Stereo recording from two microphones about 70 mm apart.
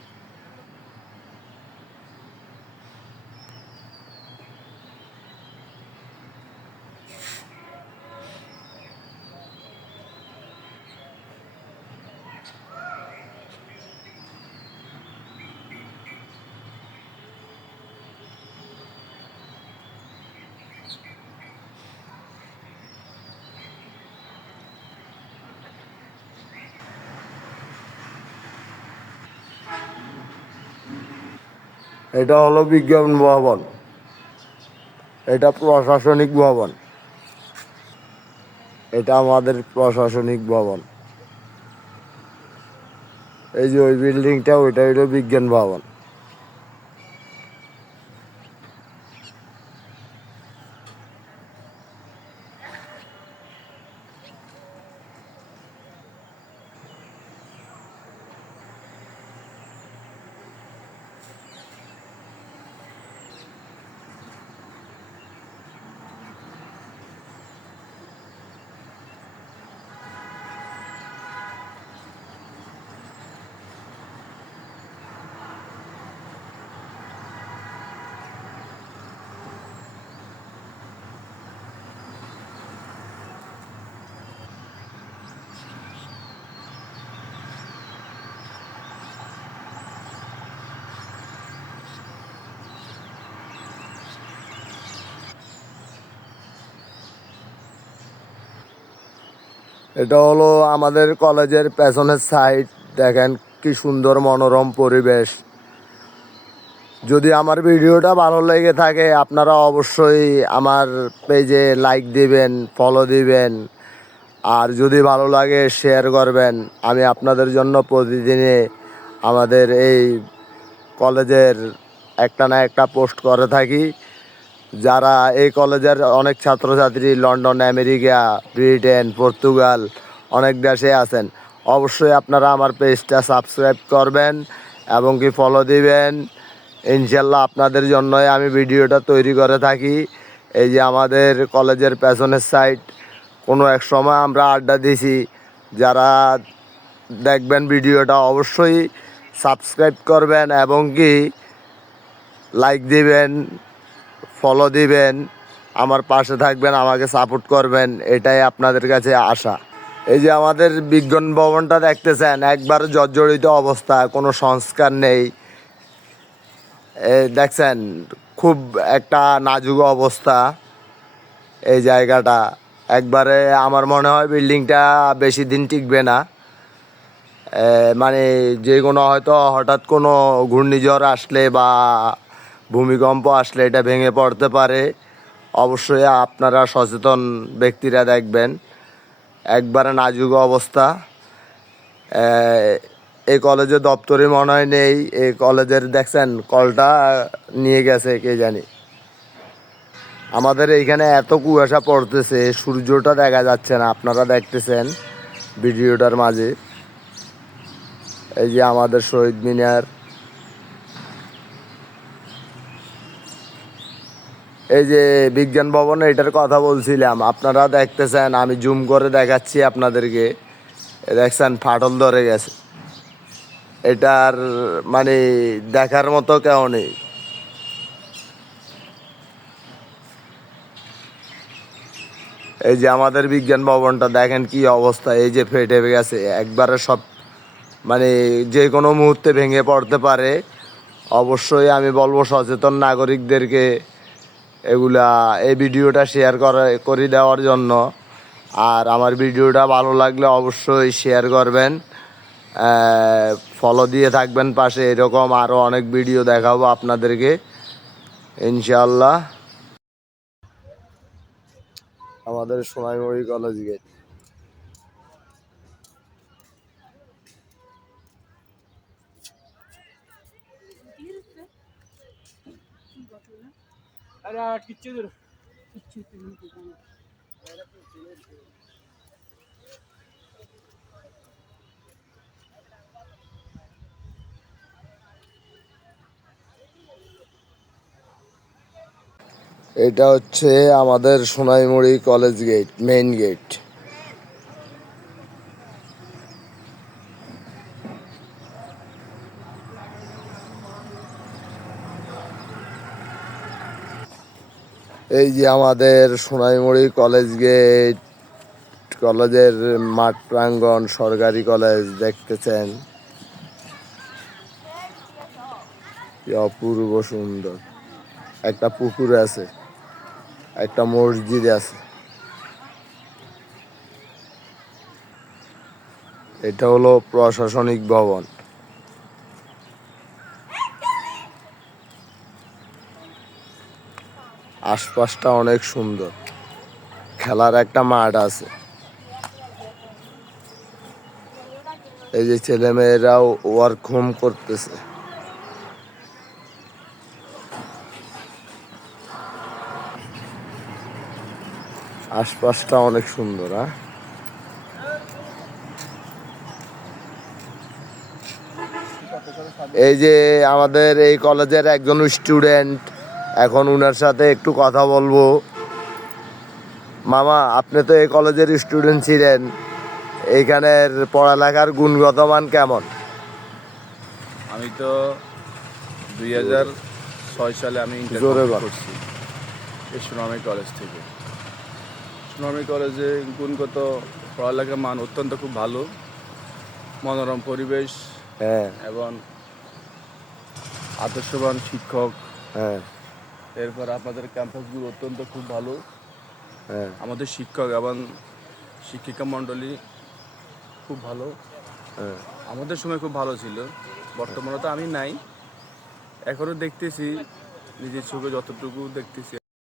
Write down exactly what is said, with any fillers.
এটা হলো বিজ্ঞাপন ভবন, এটা প্রশাসনিক ভবন, এটা আমাদের প্রশাসনিক ভবন। এই যে ওই বিল্ডিংটা, ওইটা হইল বিজ্ঞান ভবন। এটা হলো আমাদের কলেজের পেছনের সাইড। দেখেন কি সুন্দর মনোরম পরিবেশ। যদি আমার ভিডিওটা ভালো লেগে থাকে আপনারা অবশ্যই আমার পেজে লাইক দিবেন, ফলো দিবেন, আর যদি ভালো লাগে শেয়ার করবেন। আমি আপনাদের জন্য প্রতিদিনে আমাদের এই কলেজের একটা না একটা পোস্ট করে থাকি। যারা এই কলেজের অনেক ছাত্রছাত্রী লন্ডন, আমেরিকা, ব্রিটেন, পর্তুগাল অনেক দেশে আছেন, অবশ্যই আপনারা আমার পেজটা সাবস্ক্রাইব করবেন এবং কি ফলো দিবেন। ইনশাল্লাহ আপনাদের জন্যই আমি ভিডিওটা তৈরি করে থাকি। এই যে আমাদের কলেজের পেছনের সাইড, কোনো এক সময় আমরা আড্ডা দিছি। যারা দেখবেন ভিডিওটা অবশ্যই সাবস্ক্রাইব করবেন এবং কি লাইক দিবেন, ফলো দিবেন, আমার পাশে থাকবেন, আমাকে সাপোর্ট করবেন, এটাই আপনাদের কাছে আশা। এই যে আমাদের বিজ্ঞান ভবনটা দেখতেছেন, একবার জর্জরিত অবস্থা, কোনো সংস্কার নেই। দেখছেন খুব একটা নাজুক অবস্থা এই জায়গাটা। একবারে আমার মনে হয় বিল্ডিংটা বেশি দিন টিকবে না। মানে যে কোনো হয়তো হঠাৎ কোনো ঘূর্ণিঝড় আসলে বা ভূমিকম্প আসলে এটা ভেঙে পড়তে পারে। অবশ্যই আপনারা সচেতন ব্যক্তিরা দেখবেন। একবারে নাজুক অবস্থা। এই কলেজে দপ্তরে মনে হয় নেই। এই কলেজের দেখছেন কলটা নিয়ে গেছে কে জানি। আমাদের এইখানে এত কুয়াশা পড়তেছে, সূর্যটা দেখা যাচ্ছে না, আপনারা দেখতেছেন ভিডিওটার মাঝে। এই যে আমাদের শহীদ মিনার। এই যে বিজ্ঞান ভবনে এটার কথা বলছিলাম, আপনারা দেখতেছেন, আমি জুম করে দেখাচ্ছি আপনাদেরকে। দেখছেন ফাটল ধরে গেছে। এটার মানে দেখার মতো কেউ নেই। এই যে আমাদের বিজ্ঞান ভবনটা দেখেন কি অবস্থা, এই যে ফেটে গেছে একবারে সব, মানে যে কোনো মুহূর্তে ভেঙে পড়তে পারে। অবশ্যই আমি বলবো সচেতন নাগরিকদেরকে এগুলা এই ভিডিওটা শেয়ার করে করে দেওয়ার জন্য। আর আমার ভিডিওটা ভালো লাগলে অবশ্যই শেয়ার করবেন, ফলো দিয়ে থাকবেন পাশে। এরকম আরও অনেক ভিডিও দেখাবো আপনাদেরকে ইনশাআল্লাহ। আমাদের সোনাইমুড়ি কলেজ গেট। এটা হচ্ছে আমাদের Sonaimuri college gate, main gate. এই যে আমাদের সোনাইমুড়ি কলেজ গেট, কলেজের মাঠ প্রাঙ্গণ, সরকারি কলেজ দেখতেছেন কি অপূর্ব সুন্দর। একটা পুকুর আছে, একটা মসজিদ আছে। এটা হলো প্রশাসনিক ভবন। আশপাশটা অনেক সুন্দর, খেলার একটা মাঠ আছে। এই যে ছেলেমেয়েরাও ওয়ার্ক হোম করতেছে। আশপাশটা অনেক সুন্দর। হ্যাঁ, এই যে আমাদের এই কলেজের একজন স্টুডেন্ট, এখন উনার সাথে একটু কথা বলবো। মামা, আপনি তো এই কলেজের স্টুডেন্ট ছিলেন, এইখানের পড়ালেখার গুণগত মান কেমন? আমি তো দুই হাজার ছয় সালে আমি ইন্টার করছি এই সোনামুড়ি কলেজ থেকে। সোনামুড়ি কলেজে গুণগত পড়ালেখার মান অত্যন্ত খুব ভালো, মনোরম পরিবেশ, হ্যাঁ, এবং আদর্শবান শিক্ষক। হ্যাঁ, এরপর আপনাদের ক্যাম্পাসগুলো অত্যন্ত খুব ভালো। হ্যাঁ, আমাদের শিক্ষক এবং শিক্ষিকা মণ্ডলী খুব ভালো। হ্যাঁ, আমাদের সময় খুব ভালো ছিল। বর্তমানে তো আমি নাই, এখনও দেখতেছি, নিজের চোখে যতটুকু দেখতেছি।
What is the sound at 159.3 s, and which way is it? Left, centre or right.
A man's voice, left.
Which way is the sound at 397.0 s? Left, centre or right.
Centre.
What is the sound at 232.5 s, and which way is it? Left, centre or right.
A man's voice, centre.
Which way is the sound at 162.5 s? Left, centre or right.
Centre.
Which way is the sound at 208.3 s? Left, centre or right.
Left.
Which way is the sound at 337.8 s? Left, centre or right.
Centre.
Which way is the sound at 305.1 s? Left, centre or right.
Left.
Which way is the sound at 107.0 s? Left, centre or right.
Left.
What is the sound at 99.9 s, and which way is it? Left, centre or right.
A man's voice, left.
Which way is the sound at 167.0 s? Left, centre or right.
Centre.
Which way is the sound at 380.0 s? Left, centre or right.
Centre.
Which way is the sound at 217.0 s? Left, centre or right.
Left.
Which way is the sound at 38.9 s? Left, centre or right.
Centre.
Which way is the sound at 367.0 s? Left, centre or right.
Left.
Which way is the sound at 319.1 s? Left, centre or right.
Left.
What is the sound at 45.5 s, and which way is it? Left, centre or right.
Speech, left.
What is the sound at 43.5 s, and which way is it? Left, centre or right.
Speech, centre.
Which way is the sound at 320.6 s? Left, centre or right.
Left.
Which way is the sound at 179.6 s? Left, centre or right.
Centre.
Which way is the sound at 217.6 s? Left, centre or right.
Centre.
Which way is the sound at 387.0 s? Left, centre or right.
Centre.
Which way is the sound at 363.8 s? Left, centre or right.
Left.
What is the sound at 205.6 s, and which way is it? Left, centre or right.
A man's voice, left.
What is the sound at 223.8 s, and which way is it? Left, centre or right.
A man's voice, centre.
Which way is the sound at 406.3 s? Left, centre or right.
Right.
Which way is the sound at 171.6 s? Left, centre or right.
Centre.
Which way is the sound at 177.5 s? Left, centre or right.
Centre.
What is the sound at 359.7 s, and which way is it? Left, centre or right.
Speech, left.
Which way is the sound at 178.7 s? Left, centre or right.
Centre.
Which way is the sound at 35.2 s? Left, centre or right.
Left.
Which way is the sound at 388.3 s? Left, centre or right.
Centre.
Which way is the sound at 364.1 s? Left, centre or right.
Left.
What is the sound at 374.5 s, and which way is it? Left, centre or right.
Speech, centre.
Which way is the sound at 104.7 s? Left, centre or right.
Left.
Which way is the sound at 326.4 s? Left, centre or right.
Centre.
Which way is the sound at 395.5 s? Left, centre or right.
Centre.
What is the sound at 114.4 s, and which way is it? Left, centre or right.
Speech, left.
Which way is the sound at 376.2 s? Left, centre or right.
Centre.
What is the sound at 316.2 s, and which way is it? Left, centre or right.
Speech, left.